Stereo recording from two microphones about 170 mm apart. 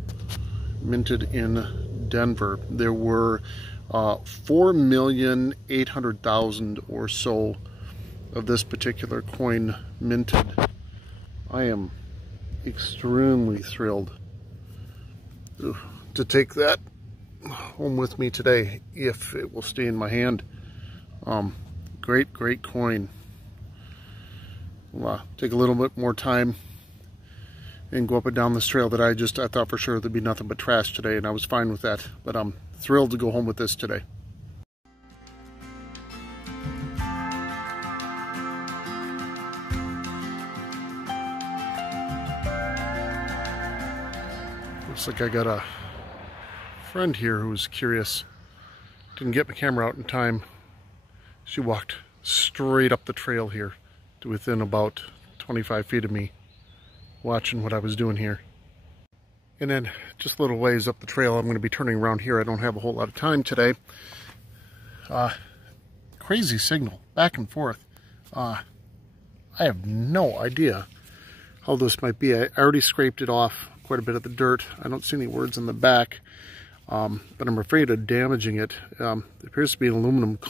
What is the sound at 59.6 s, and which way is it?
Speech, 10° right (ahead or behind).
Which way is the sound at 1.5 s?
30° right (ahead or behind).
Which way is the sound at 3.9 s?
30° right (ahead or behind).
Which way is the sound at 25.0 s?
5° left (ahead or behind).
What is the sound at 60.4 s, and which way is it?
Speech, 10° right (ahead or behind).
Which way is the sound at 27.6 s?
10° left (ahead or behind).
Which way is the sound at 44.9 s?
Centre (ahead or behind).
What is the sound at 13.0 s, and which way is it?
Speech, 35° right (ahead or behind).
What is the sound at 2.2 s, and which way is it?
Speech, 20° right (ahead or behind).